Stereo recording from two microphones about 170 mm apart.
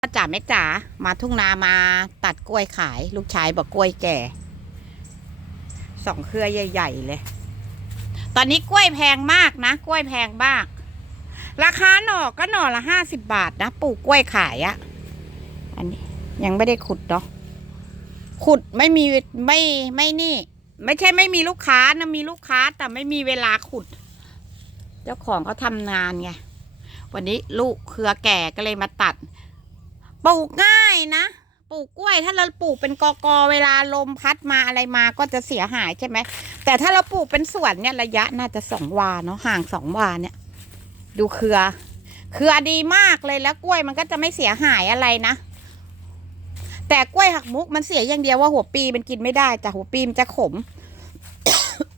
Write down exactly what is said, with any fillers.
จ๋าแม่จ๋ามาทุ่งนามาตัดกล้วยขายลูกชายบอกกล้วยแก่สองเครือใหญ่ๆเลยตอนนี้กล้วยแพงมากนะกล้วยแพงมากราคาหน่อก็หน่อละห้าสิบบาทนะปลูกกล้วยขายอะอันนี้ยังไม่ได้ขุดเนาะขุดไม่มีไม่ไม่นี่ไม่ใช่ไม่มีลูกค้านะมีลูกค้าแต่ไม่มีเวลาขุดเจ้าของเขาทำงานไงวันนี้ลูกเครือแก่ก็เลยมาตัดปลูกง่ายนะปลูกกล้วยถ้าเราปลูกเป็นกอกอเวลาลมพัดมาอะไรมาก็จะเสียหายใช่ไหมแต่ถ้าเราปลูกเป็นสวนเนี่ยระยะน่าจะสองวาเนาะห่างสองวาเนี่ยดูเครือเครือดีมากเลยแล้วกล้วยมันก็จะไม่เสียหายอะไรนะแต่กล้วยหักมุกมันเสียอย่างเดียวว่าหัวปีมันกินไม่ได้แต่หัวปีมันจะขม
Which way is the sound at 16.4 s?
5° right (ahead or behind).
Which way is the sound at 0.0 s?
5° right (ahead or behind).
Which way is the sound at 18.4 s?
25° right (ahead or behind).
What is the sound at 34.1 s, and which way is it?
A woman's voice, 15° right (ahead or behind).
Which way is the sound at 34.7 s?
15° right (ahead or behind).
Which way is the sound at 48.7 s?
15° right (ahead or behind).